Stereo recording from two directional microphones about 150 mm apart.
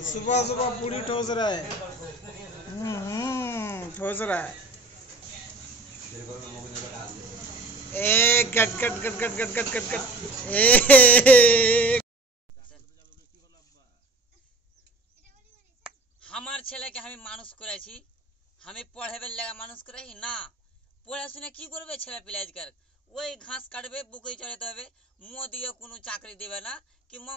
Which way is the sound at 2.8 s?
20° left (ahead or behind).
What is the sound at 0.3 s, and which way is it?
A man's voice, 45° left (ahead or behind).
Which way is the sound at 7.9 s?
15° left (ahead or behind).